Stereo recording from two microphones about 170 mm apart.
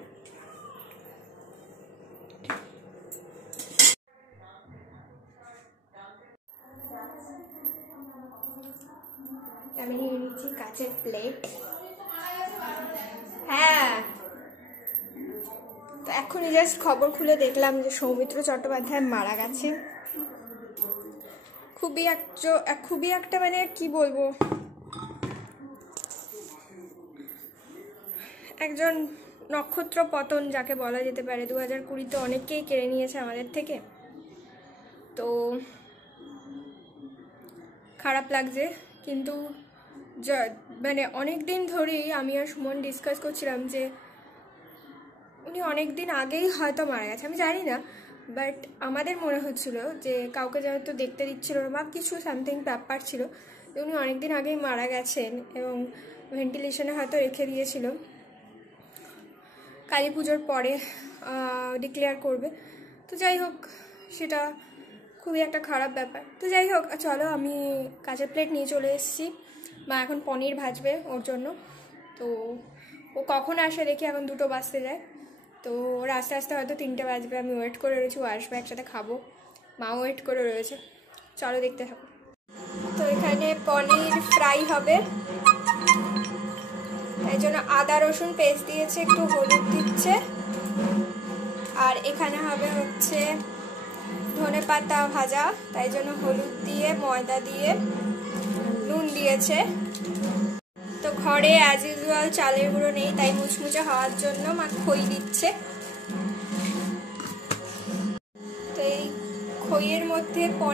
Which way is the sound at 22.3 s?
20° left (ahead or behind).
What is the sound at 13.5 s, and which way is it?
Babbling, 10° left (ahead or behind).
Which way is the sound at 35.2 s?
15° left (ahead or behind).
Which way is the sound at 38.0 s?
10° left (ahead or behind).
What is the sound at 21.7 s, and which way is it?
A woman's voice, 20° left (ahead or behind).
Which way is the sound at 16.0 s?
20° left (ahead or behind).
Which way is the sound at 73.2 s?
20° left (ahead or behind).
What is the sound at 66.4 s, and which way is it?
A woman's voice, 15° left (ahead or behind).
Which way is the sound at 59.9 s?
15° left (ahead or behind).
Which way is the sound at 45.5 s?
10° left (ahead or behind).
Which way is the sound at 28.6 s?
5° left (ahead or behind).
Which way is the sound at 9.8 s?
15° left (ahead or behind).